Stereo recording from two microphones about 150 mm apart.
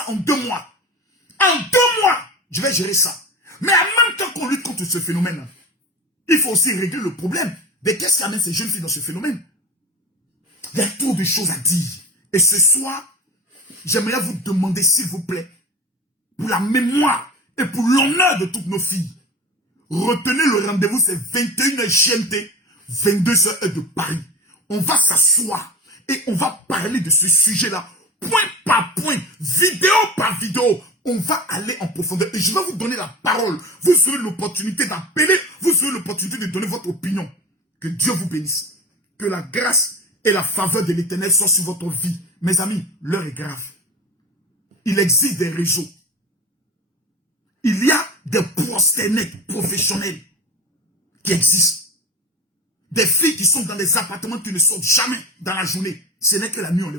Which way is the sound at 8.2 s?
25° left (ahead or behind).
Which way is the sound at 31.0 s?
25° left (ahead or behind).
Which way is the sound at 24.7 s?
15° left (ahead or behind).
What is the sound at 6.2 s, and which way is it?
A woman's voice, 20° left (ahead or behind).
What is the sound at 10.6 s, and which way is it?
Speech, 15° left (ahead or behind).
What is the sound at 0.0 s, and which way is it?
A child's voice, 20° left (ahead or behind).